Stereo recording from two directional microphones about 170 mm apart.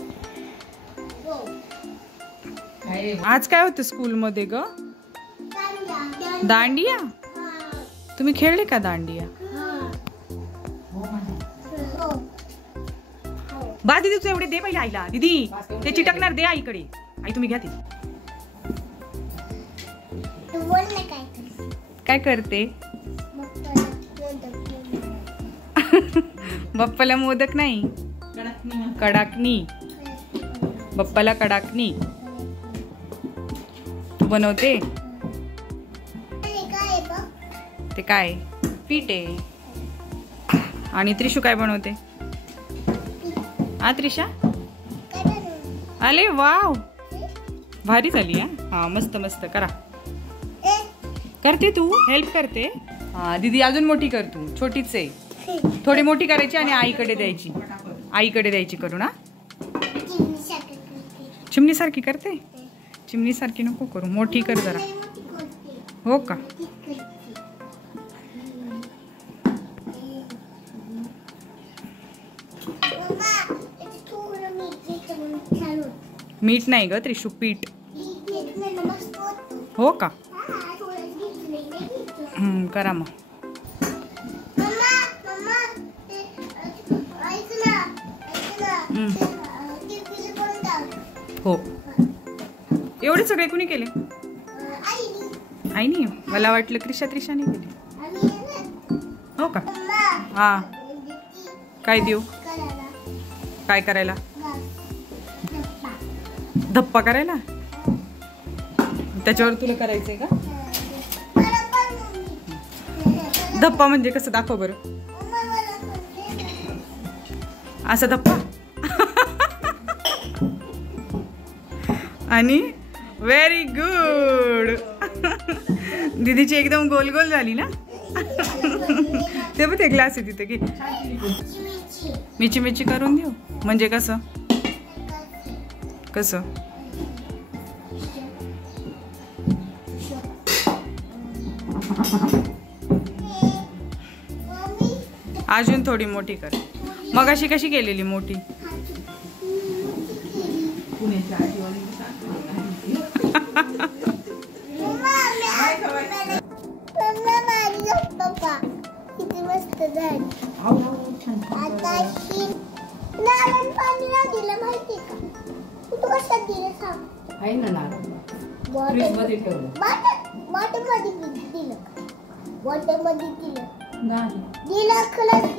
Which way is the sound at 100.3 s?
5° right (ahead or behind).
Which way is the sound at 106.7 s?
10° right (ahead or behind).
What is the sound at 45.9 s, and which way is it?
Speech, 25° right (ahead or behind).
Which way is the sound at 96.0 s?
20° right (ahead or behind).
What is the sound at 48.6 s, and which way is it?
Speech, 45° right (ahead or behind).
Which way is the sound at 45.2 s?
50° left (ahead or behind).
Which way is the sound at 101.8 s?
10° right (ahead or behind).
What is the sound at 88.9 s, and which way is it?
A child's voice, centre (ahead or behind).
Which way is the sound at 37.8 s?
Centre (ahead or behind).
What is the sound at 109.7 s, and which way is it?
Speech, 30° right (ahead or behind).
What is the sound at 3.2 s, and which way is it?
Speech, 20° right (ahead or behind).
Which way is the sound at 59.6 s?
Centre (ahead or behind).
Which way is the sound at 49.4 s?
30° right (ahead or behind).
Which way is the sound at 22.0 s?
5° left (ahead or behind).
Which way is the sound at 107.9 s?
30° right (ahead or behind).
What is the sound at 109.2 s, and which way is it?
Speech, 10° right (ahead or behind).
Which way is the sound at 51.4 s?
50° right (ahead or behind).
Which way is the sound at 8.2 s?
25° right (ahead or behind).